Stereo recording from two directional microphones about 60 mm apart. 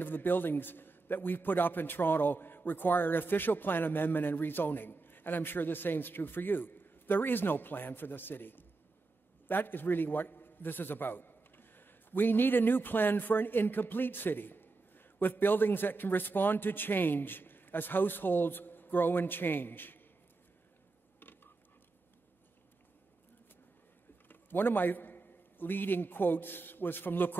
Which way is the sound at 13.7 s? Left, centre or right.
Left.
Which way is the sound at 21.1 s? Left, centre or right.
Left.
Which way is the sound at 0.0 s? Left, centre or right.
Left.